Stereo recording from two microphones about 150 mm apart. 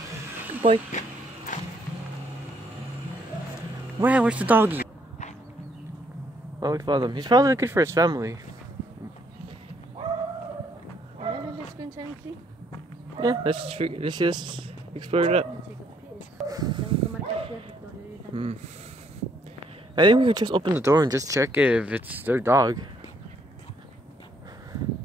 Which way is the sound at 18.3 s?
40° right (ahead or behind).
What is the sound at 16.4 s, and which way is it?
Dog, 25° right (ahead or behind).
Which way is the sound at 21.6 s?
10° right (ahead or behind).